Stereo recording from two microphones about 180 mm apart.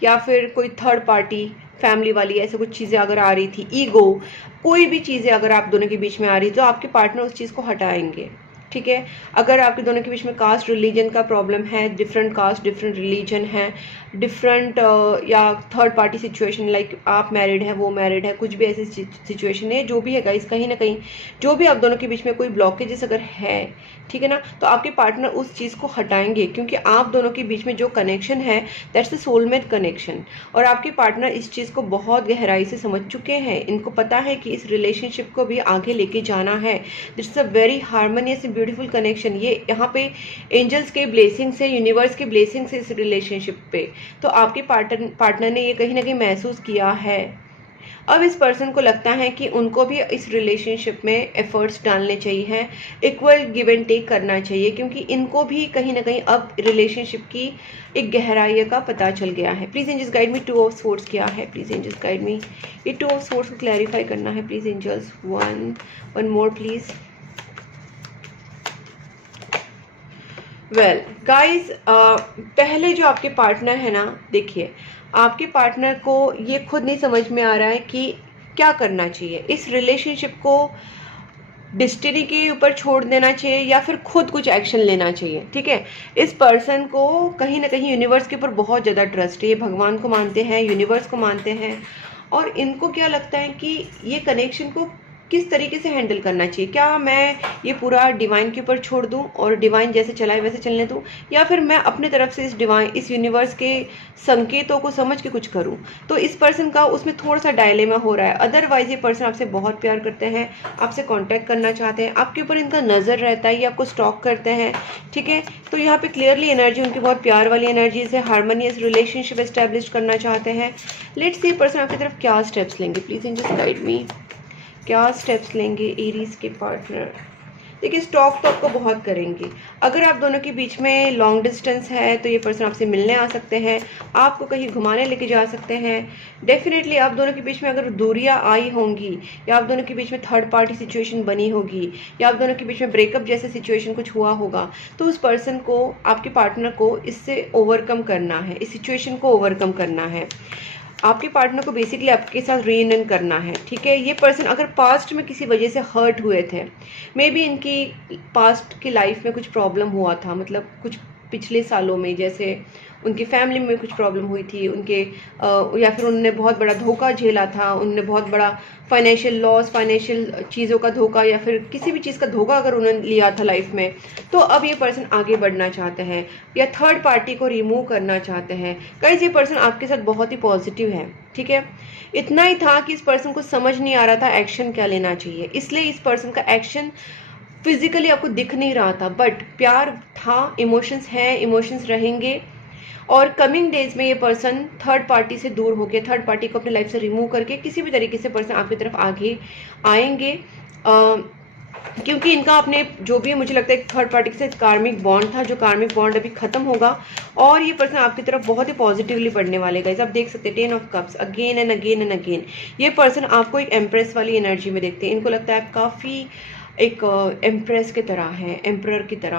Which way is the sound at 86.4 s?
30° left (ahead or behind).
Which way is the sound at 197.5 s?
45° left (ahead or behind).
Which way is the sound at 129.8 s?
40° left (ahead or behind).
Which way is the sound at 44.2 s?
40° left (ahead or behind).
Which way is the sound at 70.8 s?
40° left (ahead or behind).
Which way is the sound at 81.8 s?
35° left (ahead or behind).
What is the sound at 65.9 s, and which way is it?
Speech, 45° left (ahead or behind).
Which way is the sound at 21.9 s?
35° left (ahead or behind).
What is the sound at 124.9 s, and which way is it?
Speech, 40° left (ahead or behind).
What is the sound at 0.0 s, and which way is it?
A woman's voice, 40° left (ahead or behind).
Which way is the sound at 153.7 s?
40° left (ahead or behind).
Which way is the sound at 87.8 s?
45° left (ahead or behind).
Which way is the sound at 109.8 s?
40° left (ahead or behind).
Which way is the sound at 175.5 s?
45° left (ahead or behind).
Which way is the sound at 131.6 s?
40° left (ahead or behind).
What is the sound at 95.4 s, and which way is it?
A woman's voice, 45° left (ahead or behind).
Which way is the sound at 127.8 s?
35° left (ahead or behind).